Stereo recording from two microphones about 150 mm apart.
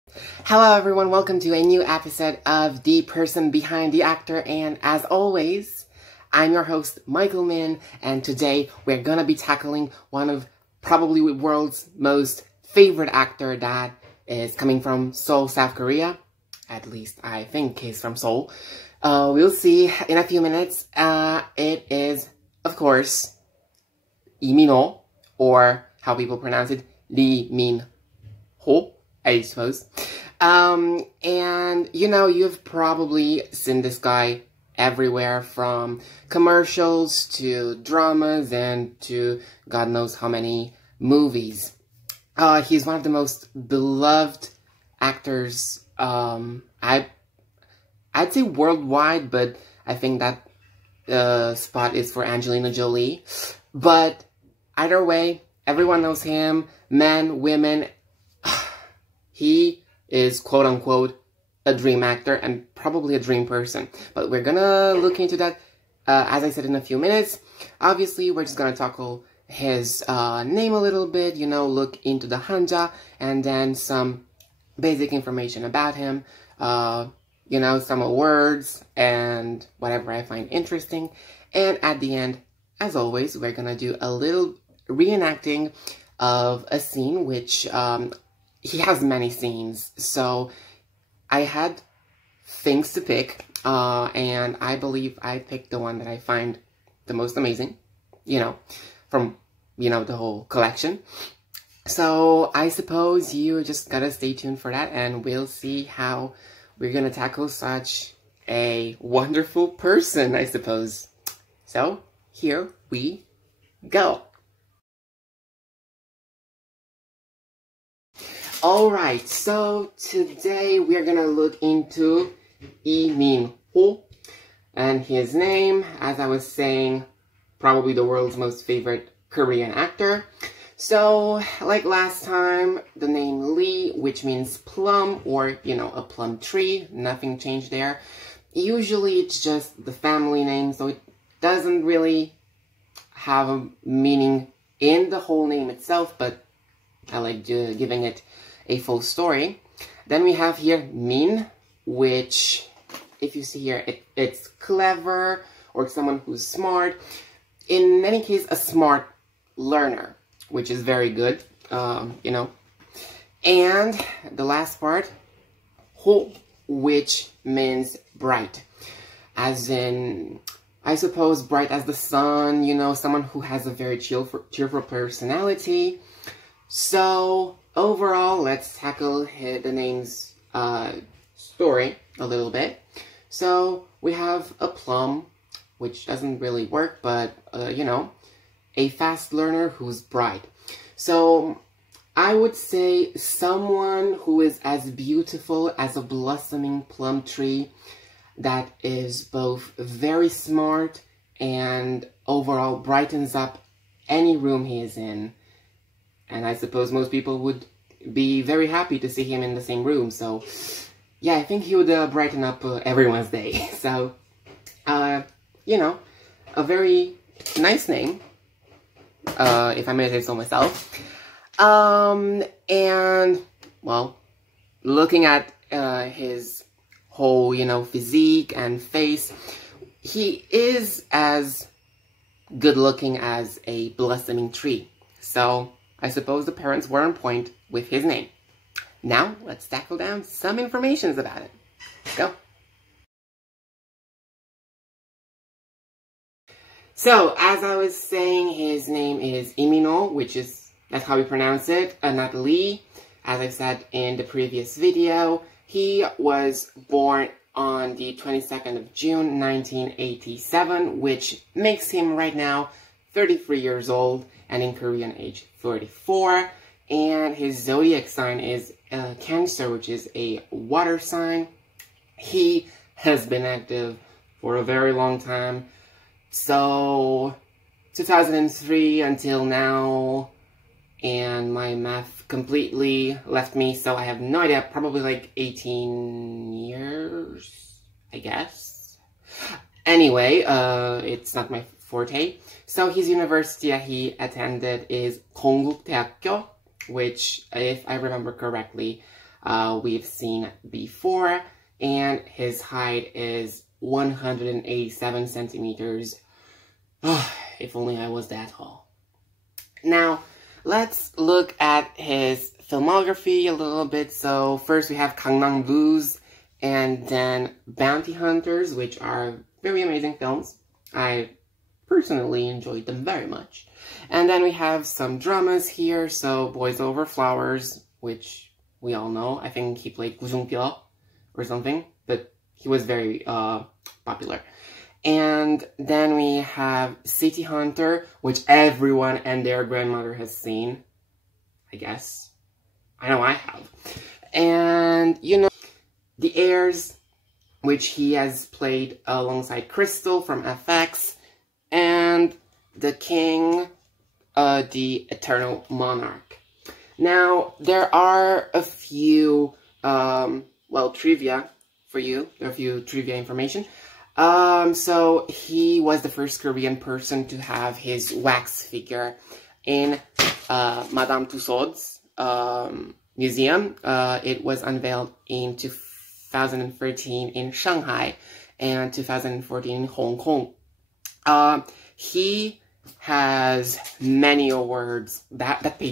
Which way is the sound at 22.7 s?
20° right (ahead or behind).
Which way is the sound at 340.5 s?
15° right (ahead or behind).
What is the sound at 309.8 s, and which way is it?
Speech, 15° right (ahead or behind).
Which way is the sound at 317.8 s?
15° right (ahead or behind).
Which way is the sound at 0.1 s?
15° right (ahead or behind).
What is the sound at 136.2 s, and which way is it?
Speech, 20° right (ahead or behind).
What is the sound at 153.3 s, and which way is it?
Speech, 20° right (ahead or behind).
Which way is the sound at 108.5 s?
15° right (ahead or behind).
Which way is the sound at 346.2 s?
15° right (ahead or behind).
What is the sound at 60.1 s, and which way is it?
Speech, 20° right (ahead or behind).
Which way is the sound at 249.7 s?
15° right (ahead or behind).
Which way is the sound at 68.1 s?
15° right (ahead or behind).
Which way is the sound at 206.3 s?
15° right (ahead or behind).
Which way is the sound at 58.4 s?
20° right (ahead or behind).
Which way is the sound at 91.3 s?
15° right (ahead or behind).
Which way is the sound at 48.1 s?
20° right (ahead or behind).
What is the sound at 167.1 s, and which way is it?
Speech, 20° right (ahead or behind).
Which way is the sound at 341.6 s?
15° right (ahead or behind).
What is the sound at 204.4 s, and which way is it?
Speech, 15° right (ahead or behind).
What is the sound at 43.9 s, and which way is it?
Speech, 20° right (ahead or behind).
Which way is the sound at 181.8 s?
20° right (ahead or behind).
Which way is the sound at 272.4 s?
15° right (ahead or behind).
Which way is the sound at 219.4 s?
15° right (ahead or behind).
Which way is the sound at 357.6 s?
5° right (ahead or behind).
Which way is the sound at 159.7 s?
15° right (ahead or behind).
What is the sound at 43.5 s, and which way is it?
Mantra, 10° right (ahead or behind).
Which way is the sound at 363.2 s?
15° right (ahead or behind).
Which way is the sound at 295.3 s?
15° right (ahead or behind).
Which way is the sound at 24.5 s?
15° right (ahead or behind).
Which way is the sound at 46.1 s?
15° right (ahead or behind).